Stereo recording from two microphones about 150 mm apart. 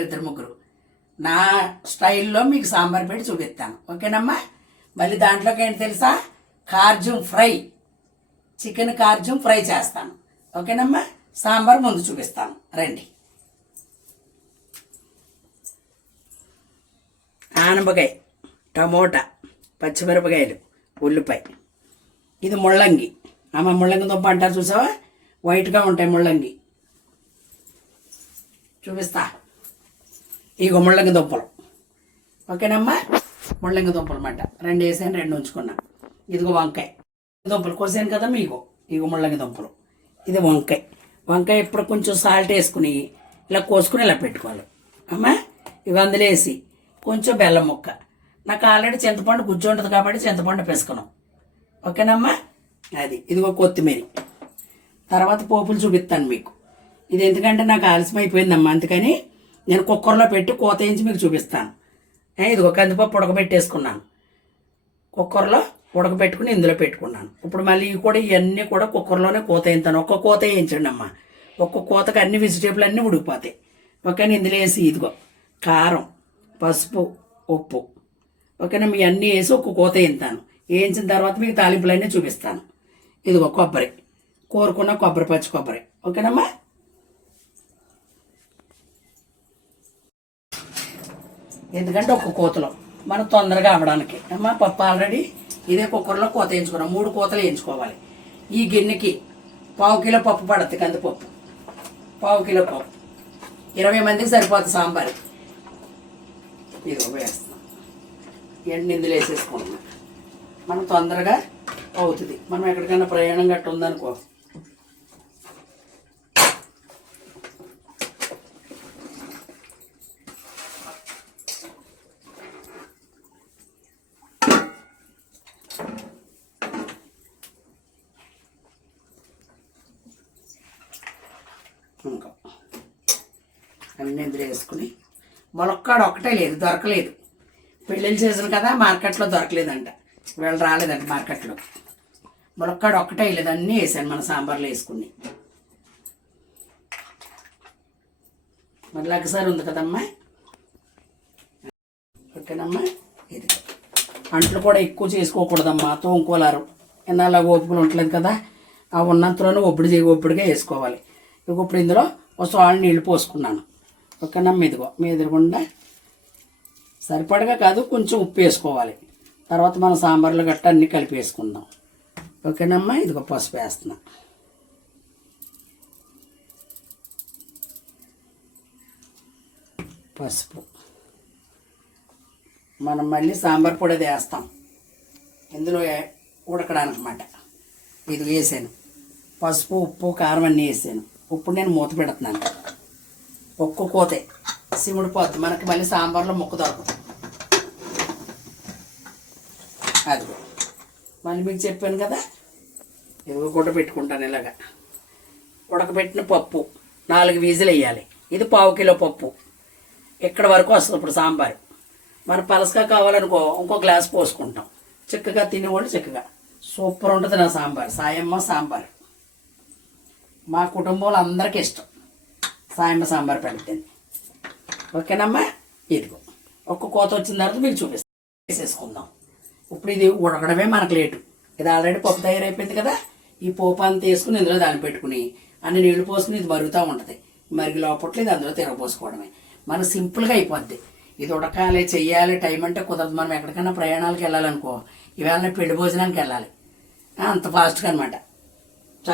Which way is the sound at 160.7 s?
10° left (ahead or behind).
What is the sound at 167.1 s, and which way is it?
Speech, 35° left (ahead or behind).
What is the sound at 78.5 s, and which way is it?
Speech, 70° left (ahead or behind).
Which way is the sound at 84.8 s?
55° left (ahead or behind).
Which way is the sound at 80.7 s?
60° left (ahead or behind).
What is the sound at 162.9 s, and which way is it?
Speech, 45° left (ahead or behind).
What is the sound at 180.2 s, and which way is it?
Speech, 50° left (ahead or behind).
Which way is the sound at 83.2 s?
40° left (ahead or behind).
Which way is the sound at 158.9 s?
25° left (ahead or behind).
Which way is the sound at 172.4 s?
55° left (ahead or behind).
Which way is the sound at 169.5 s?
30° left (ahead or behind).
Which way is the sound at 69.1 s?
60° left (ahead or behind).